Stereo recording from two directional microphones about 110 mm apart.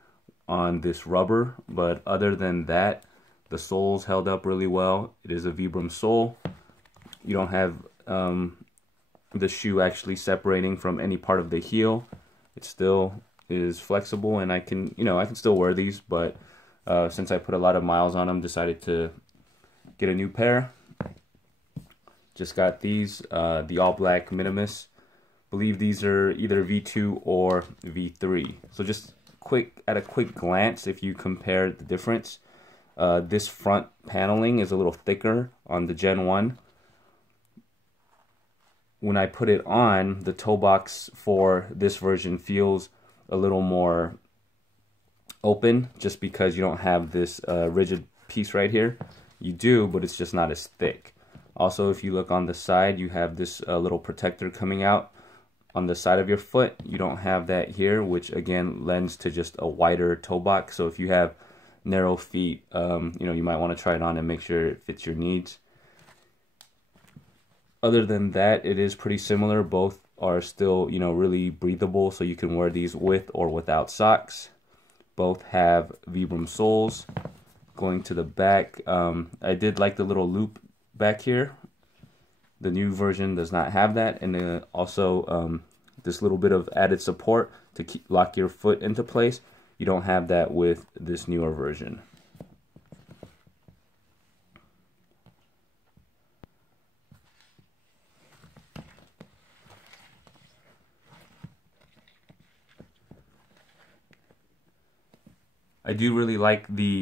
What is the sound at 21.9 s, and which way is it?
Speech, 35° left (ahead or behind).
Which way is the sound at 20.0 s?
25° left (ahead or behind).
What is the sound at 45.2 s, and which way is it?
Speech, 30° left (ahead or behind).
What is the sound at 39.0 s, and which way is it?
Speech, 25° left (ahead or behind).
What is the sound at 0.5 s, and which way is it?
Speech, 25° left (ahead or behind).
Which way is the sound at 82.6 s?
30° left (ahead or behind).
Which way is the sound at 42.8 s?
30° left (ahead or behind).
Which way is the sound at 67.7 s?
30° left (ahead or behind).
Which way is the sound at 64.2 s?
30° left (ahead or behind).